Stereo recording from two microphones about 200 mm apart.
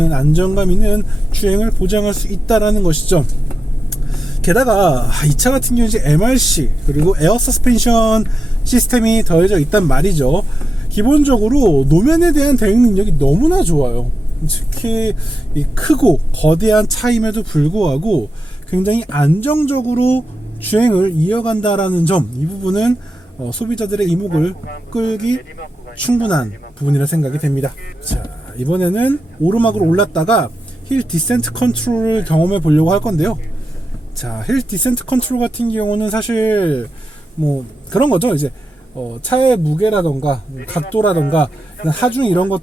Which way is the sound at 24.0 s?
5° left (ahead or behind).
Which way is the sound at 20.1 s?
10° left (ahead or behind).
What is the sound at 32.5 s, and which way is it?
Speech, 25° left (ahead or behind).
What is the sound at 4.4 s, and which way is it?
Speech, centre (ahead or behind).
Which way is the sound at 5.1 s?
Centre (ahead or behind).